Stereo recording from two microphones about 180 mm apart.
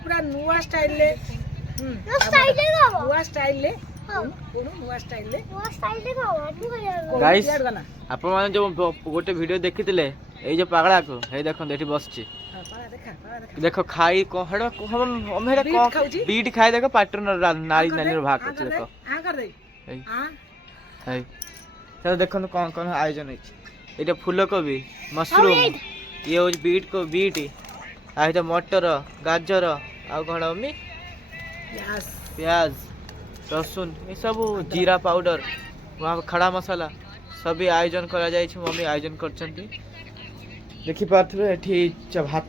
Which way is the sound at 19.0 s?
75° left (ahead or behind).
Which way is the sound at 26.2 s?
Centre (ahead or behind).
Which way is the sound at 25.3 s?
35° right (ahead or behind).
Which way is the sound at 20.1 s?
80° left.